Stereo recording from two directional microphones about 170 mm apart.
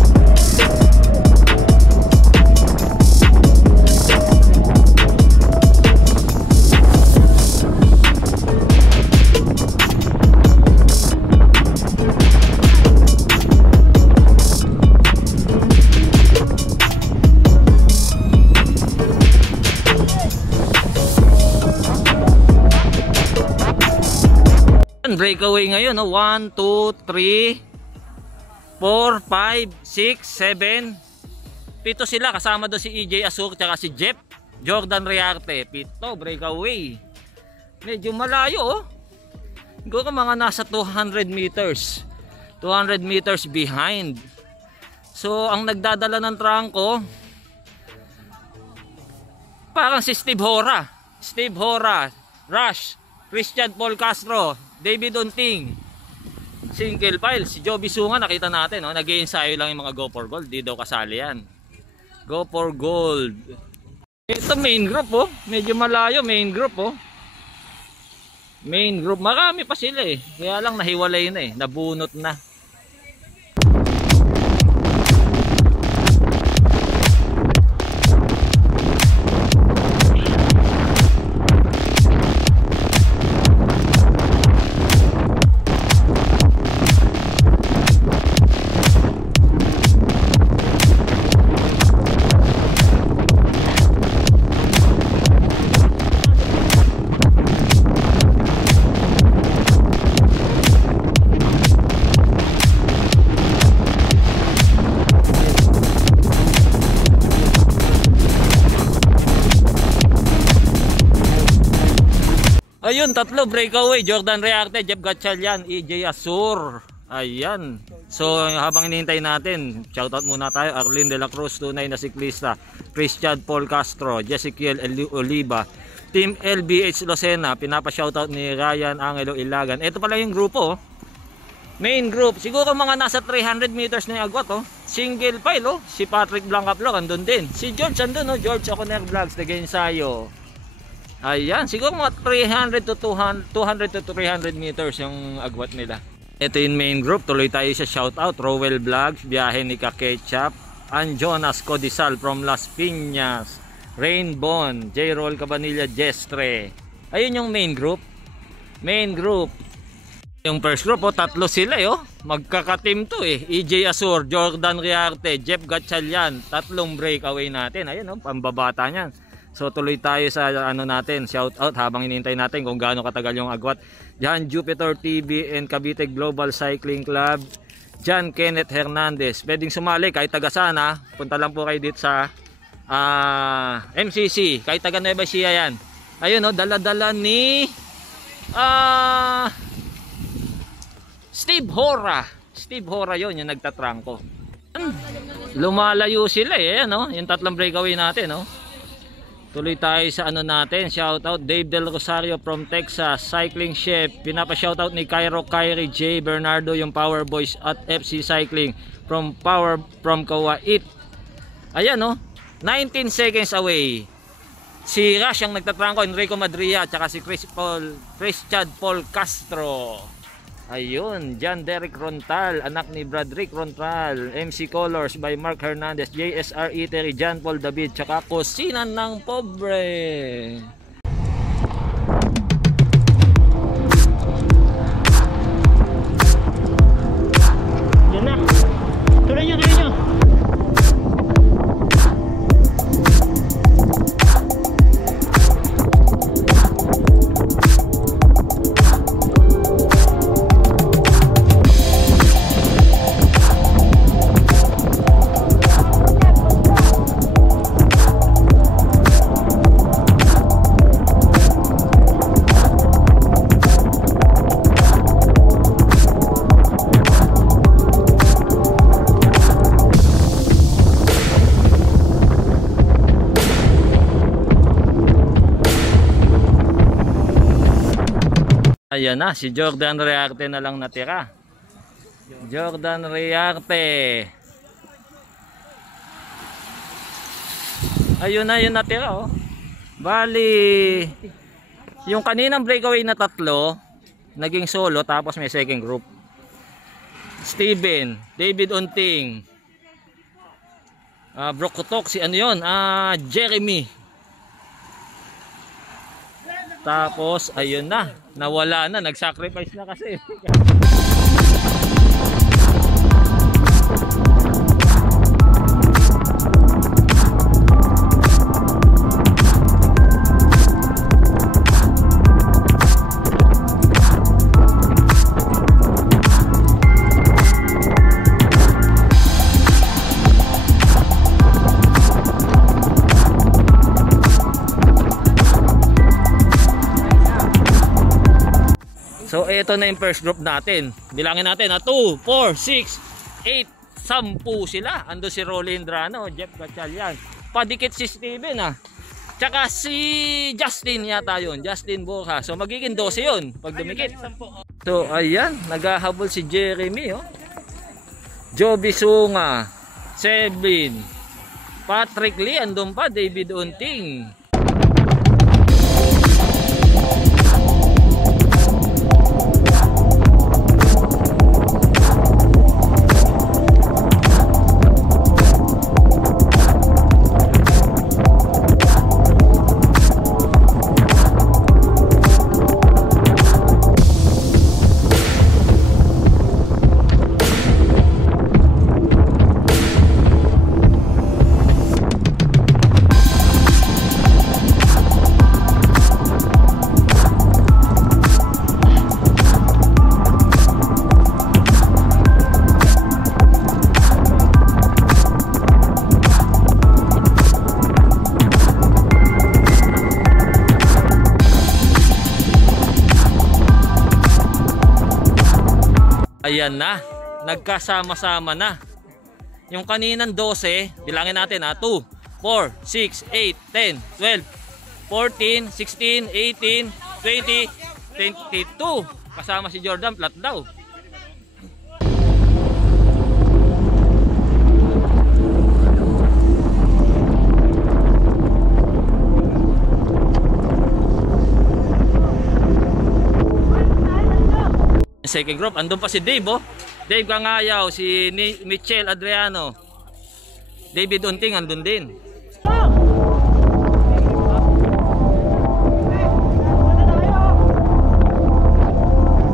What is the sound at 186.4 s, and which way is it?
Speech, 20° right (ahead or behind).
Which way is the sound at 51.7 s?
15° right (ahead or behind).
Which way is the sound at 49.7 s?
5° right (ahead or behind).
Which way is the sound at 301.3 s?
25° right (ahead or behind).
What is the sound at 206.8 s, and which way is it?
Speech, 15° right (ahead or behind).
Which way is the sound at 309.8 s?
5° right (ahead or behind).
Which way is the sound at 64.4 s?
5° right (ahead or behind).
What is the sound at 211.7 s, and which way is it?
Speech, 5° right (ahead or behind).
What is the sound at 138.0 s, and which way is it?
Speech, 5° right (ahead or behind).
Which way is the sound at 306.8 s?
25° right (ahead or behind).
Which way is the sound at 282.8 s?
10° right (ahead or behind).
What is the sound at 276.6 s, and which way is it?
Music, centre (ahead or behind).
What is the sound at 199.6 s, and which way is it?
Speech, 15° right (ahead or behind).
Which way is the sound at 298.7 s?
20° right (ahead or behind).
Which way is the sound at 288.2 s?
Centre (ahead or behind).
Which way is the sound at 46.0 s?
Centre (ahead or behind).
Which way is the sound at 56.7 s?
5° right (ahead or behind).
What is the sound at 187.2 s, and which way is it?
Speech, 5° right (ahead or behind).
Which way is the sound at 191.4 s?
5° right (ahead or behind).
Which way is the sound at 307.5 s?
10° right (ahead or behind).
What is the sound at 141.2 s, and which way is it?
Speech, 5° right (ahead or behind).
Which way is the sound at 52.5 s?
5° left (ahead or behind).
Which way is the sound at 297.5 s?
20° right (ahead or behind).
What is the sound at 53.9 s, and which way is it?
Speech, 15° right (ahead or behind).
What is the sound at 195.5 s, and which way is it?
Speech, 5° right (ahead or behind).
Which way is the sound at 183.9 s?
Centre (ahead or behind).